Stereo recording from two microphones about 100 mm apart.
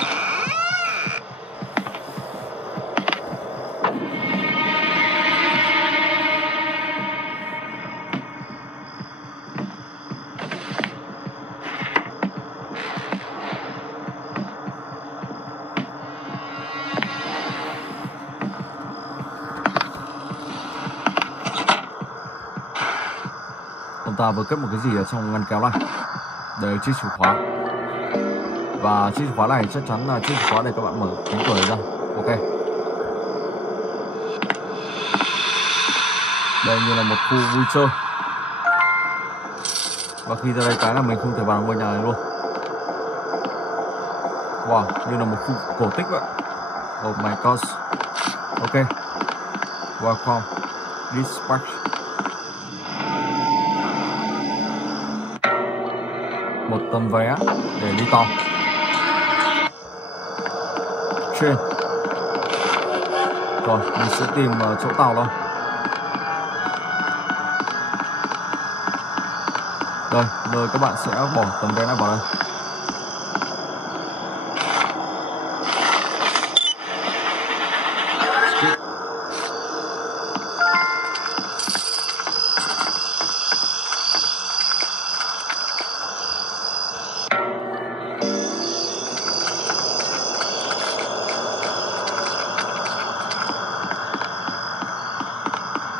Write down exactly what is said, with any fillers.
Ông ta vừa cất một cái gì ở trong ngăn kéo này. Đây chiếc chìa khóa. Và chiếc chìa khóa này chắc chắn là chiếc chìa khóa để các bạn mở cánh cửa này ra. Ok. Đây như là một khu vui chơi. Và khi ra đây cái là mình không thể vào ngôi nhà này luôn. Wow, như là một khu cổ tích vậy. Oh my god. Ok. Welcome. Dispatch. Một tấm vé để đi tàu. Train. Rồi, mình sẽ tìm chỗ tàu đâu. Đây, rồi các bạn sẽ bỏ tấm vé này vào đây.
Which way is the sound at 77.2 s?
10° right (ahead or behind).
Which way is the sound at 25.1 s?
25° left (ahead or behind).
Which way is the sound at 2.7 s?
10° right (ahead or behind).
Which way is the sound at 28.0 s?
10° right (ahead or behind).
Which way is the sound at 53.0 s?
10° right (ahead or behind).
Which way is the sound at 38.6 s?
10° right (ahead or behind).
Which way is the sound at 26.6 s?
20° left (ahead or behind).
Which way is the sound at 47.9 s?
10° right (ahead or behind).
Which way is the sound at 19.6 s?
10° right (ahead or behind).